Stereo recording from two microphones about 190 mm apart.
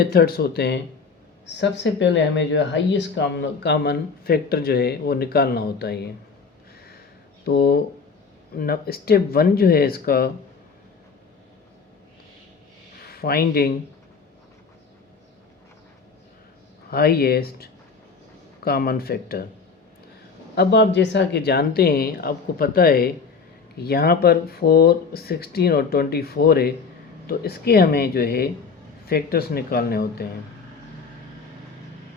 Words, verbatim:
Methods होते हैं। सबसे पहले हमें जो है हाईएस्ट कॉमन फैक्टर जो है वो निकालना होता है। ये तो स्टेप वन जो है इसका फाइंडिंग हाईएस्ट कॉमन फैक्टर। अब आप जैसा कि जानते हैं, आपको पता है यहाँ पर फोर, सिक्सटीन और ट्वेंटी फोर है, तो इसके हमें जो है फैक्टर्स निकालने होते हैं।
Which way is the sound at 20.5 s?
65° left (ahead or behind).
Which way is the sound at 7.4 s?
55° left (ahead or behind).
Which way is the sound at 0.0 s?
55° left (ahead or behind).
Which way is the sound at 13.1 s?
55° left (ahead or behind).